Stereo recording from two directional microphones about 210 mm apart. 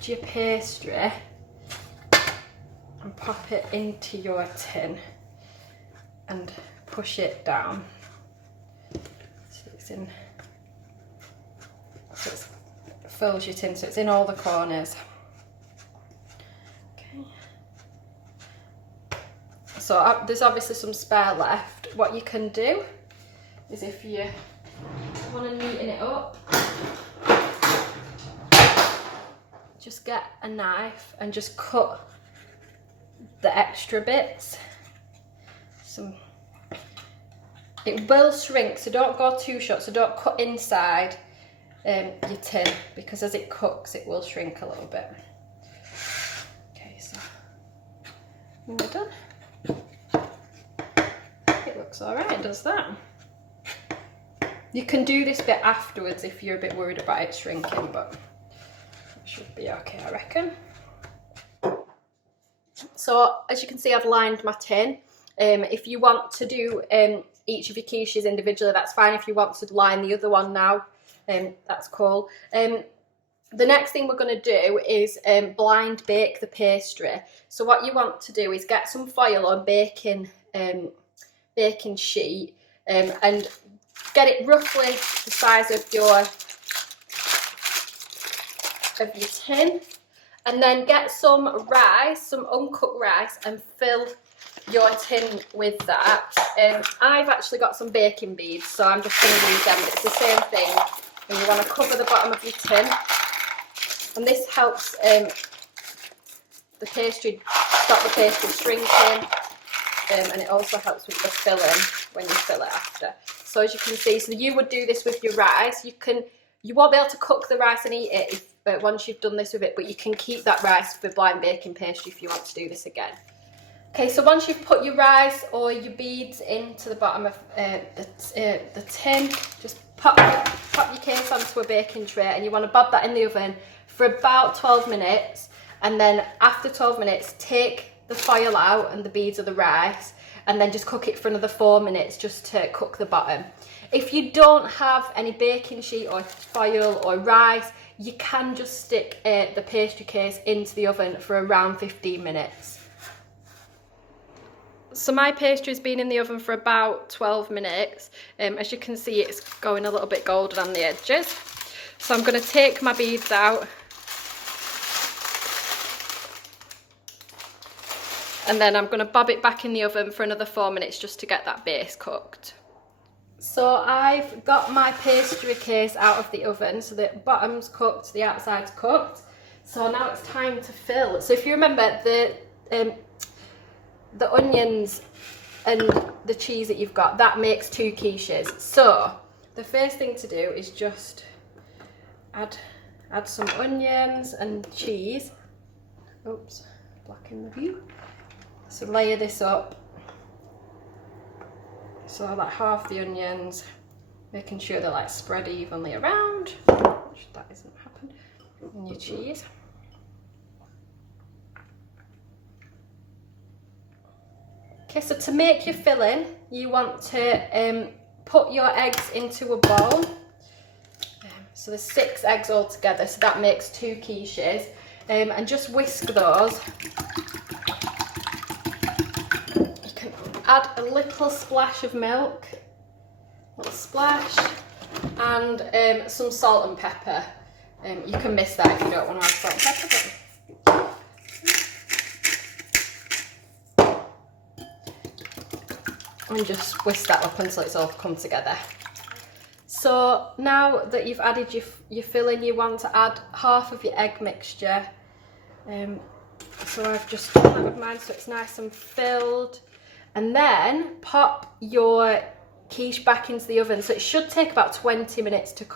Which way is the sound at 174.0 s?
10° right (ahead or behind).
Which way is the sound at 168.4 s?
Centre (ahead or behind).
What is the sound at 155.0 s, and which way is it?
Speech, centre (ahead or behind).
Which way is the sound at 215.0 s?
10° right (ahead or behind).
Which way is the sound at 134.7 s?
15° right (ahead or behind).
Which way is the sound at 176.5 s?
20° right (ahead or behind).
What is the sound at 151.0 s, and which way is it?
A woman's voice, 10° right (ahead or behind).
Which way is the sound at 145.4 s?
15° right (ahead or behind).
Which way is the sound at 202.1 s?
25° right (ahead or behind).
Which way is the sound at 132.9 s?
10° right (ahead or behind).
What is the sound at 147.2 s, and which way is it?
A woman's voice, 15° right (ahead or behind).